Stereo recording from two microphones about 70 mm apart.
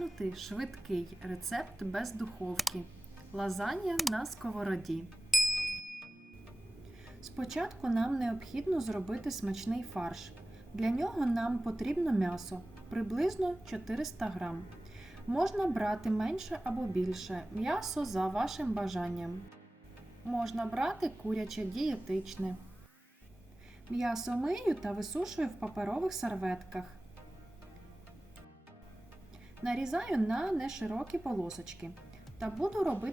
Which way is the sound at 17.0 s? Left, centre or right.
Centre.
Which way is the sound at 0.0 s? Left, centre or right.
Centre.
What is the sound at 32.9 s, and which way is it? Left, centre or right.
Speech, right.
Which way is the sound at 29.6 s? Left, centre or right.
Centre.